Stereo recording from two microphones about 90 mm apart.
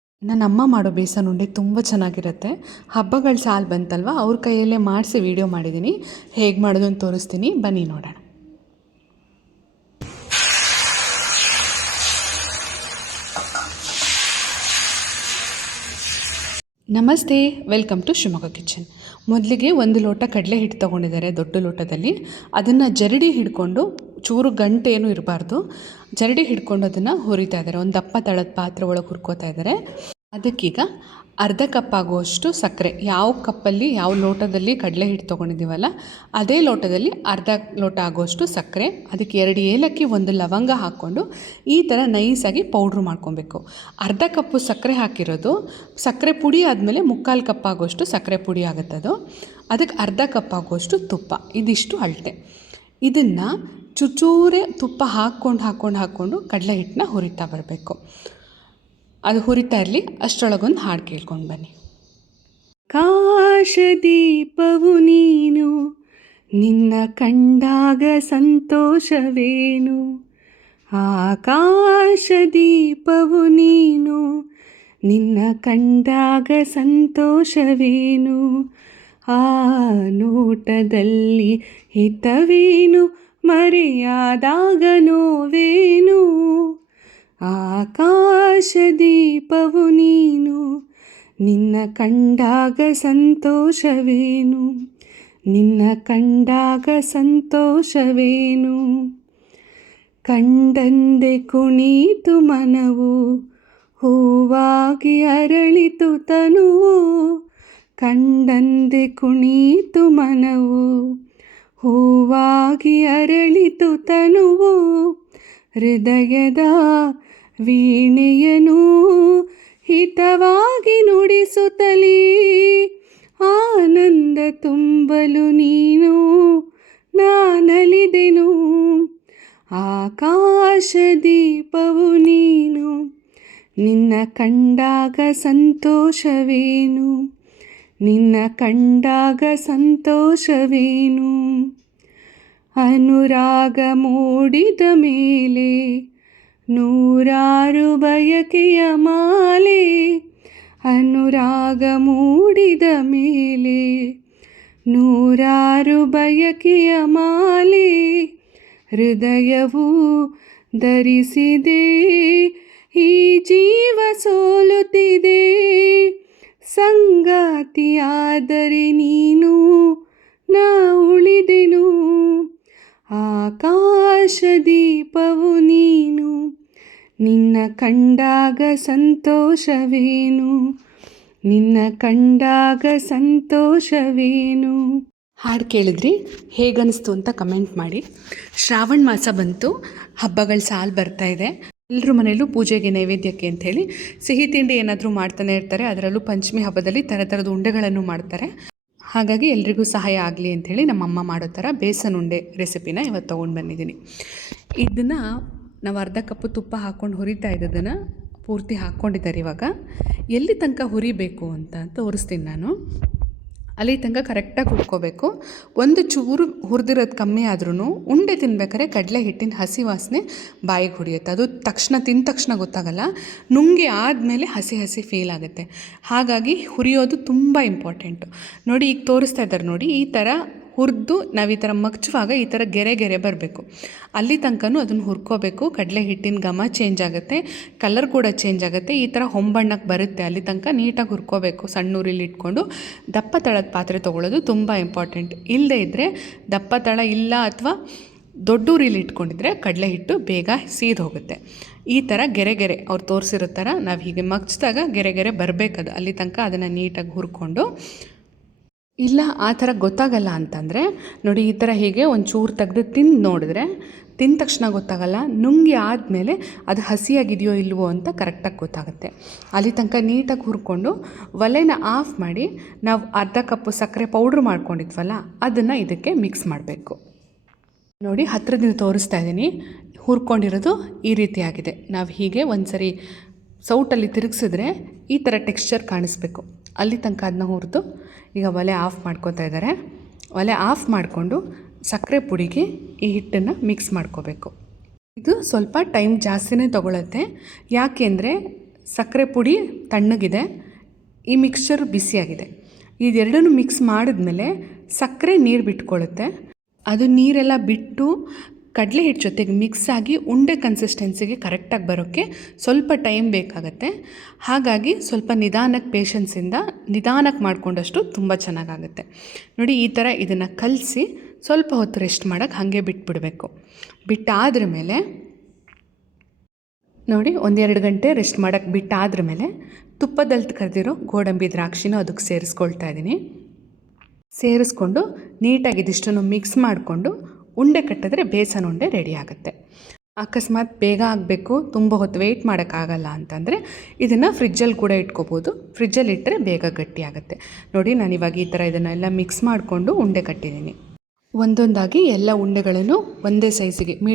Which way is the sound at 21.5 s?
35° right (ahead or behind).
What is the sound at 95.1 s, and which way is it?
Mantra, 35° right (ahead or behind).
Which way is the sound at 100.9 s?
25° right (ahead or behind).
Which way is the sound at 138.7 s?
25° right (ahead or behind).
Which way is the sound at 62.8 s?
30° right (ahead or behind).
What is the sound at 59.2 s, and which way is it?
A woman's voice, 55° right (ahead or behind).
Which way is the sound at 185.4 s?
55° right (ahead or behind).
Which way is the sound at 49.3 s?
25° right (ahead or behind).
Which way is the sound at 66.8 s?
35° right (ahead or behind).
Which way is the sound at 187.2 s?
30° right (ahead or behind).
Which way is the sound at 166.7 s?
40° right (ahead or behind).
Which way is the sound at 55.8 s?
35° right (ahead or behind).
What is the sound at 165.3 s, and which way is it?
Humming, 40° right (ahead or behind).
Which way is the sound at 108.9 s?
40° right (ahead or behind).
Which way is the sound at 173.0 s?
40° right (ahead or behind).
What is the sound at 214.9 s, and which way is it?
A woman's voice, 45° right (ahead or behind).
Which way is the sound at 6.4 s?
65° right (ahead or behind).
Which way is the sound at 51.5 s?
50° right (ahead or behind).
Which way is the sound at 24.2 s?
50° right (ahead or behind).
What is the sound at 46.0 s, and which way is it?
A woman's voice, 50° right (ahead or behind).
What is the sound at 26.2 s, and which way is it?
A woman's voice, 60° right (ahead or behind).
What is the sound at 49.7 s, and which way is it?
A woman's voice, 45° right (ahead or behind).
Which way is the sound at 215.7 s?
25° right (ahead or behind).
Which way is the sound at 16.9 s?
55° right (ahead or behind).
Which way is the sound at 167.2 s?
40° right (ahead or behind).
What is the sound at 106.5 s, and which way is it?
Mantra, 25° right (ahead or behind).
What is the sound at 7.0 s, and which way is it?
A woman's voice, 40° right (ahead or behind).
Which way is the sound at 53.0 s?
40° right (ahead or behind).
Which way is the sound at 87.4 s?
40° right (ahead or behind).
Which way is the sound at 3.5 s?
45° right (ahead or behind).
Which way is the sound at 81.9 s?
30° right (ahead or behind).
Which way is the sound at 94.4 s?
25° right (ahead or behind).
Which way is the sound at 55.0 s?
50° right (ahead or behind).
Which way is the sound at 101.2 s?
40° right (ahead or behind).